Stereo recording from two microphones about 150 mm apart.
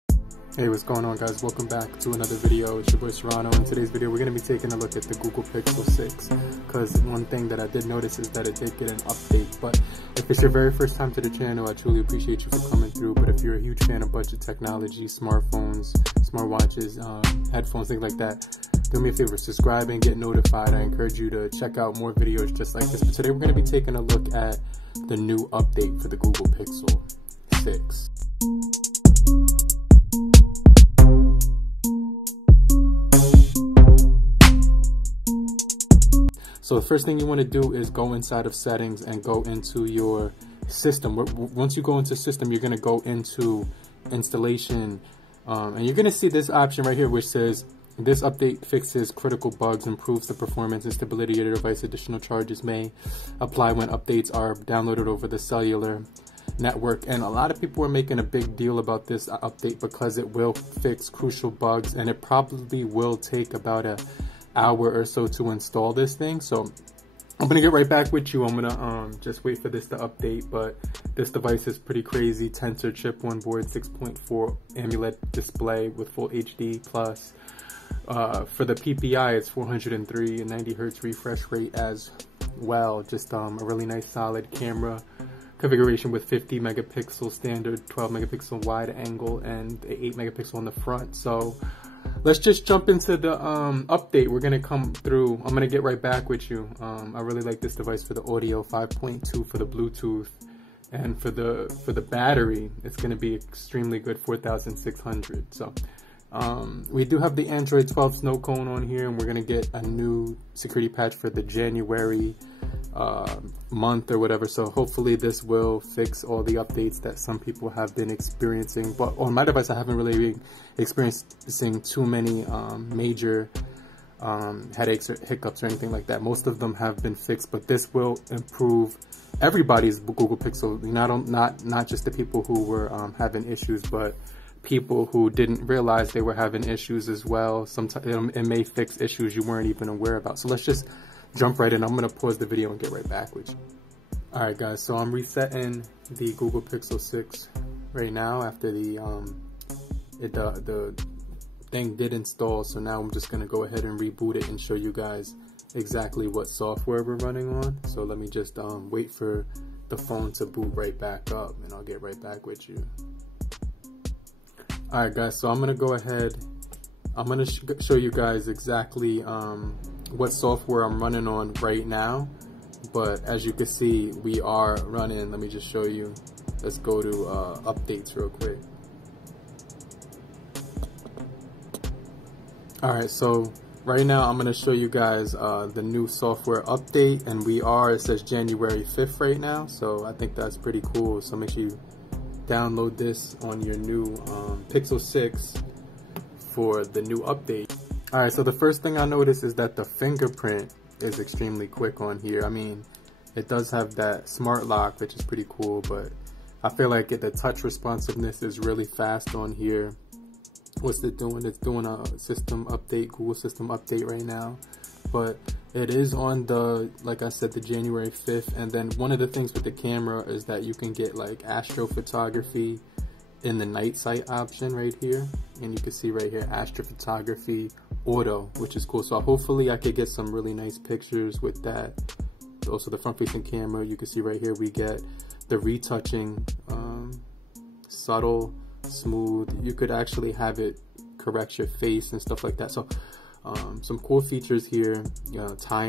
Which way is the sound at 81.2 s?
20° left (ahead or behind).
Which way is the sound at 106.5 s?
25° left (ahead or behind).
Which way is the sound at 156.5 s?
30° left (ahead or behind).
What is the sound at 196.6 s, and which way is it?
Speech, 20° left (ahead or behind).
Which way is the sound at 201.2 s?
20° left (ahead or behind).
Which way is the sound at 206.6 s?
25° left (ahead or behind).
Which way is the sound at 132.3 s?
Centre (ahead or behind).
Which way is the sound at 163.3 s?
Centre (ahead or behind).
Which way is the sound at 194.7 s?
35° left (ahead or behind).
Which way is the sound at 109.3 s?
25° left (ahead or behind).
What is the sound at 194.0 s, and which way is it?
Speech, centre (ahead or behind).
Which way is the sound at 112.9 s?
35° left (ahead or behind).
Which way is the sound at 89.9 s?
15° left (ahead or behind).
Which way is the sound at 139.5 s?
20° left (ahead or behind).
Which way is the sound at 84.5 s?
Centre (ahead or behind).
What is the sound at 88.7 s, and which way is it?
Speech, 15° left (ahead or behind).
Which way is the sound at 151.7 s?
30° left (ahead or behind).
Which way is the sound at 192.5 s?
25° left (ahead or behind).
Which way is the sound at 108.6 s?
15° left (ahead or behind).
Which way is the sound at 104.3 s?
15° left (ahead or behind).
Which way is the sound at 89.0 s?
Centre (ahead or behind).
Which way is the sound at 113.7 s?
25° left (ahead or behind).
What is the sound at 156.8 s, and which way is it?
Speech, 15° left (ahead or behind).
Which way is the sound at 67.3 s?
25° left (ahead or behind).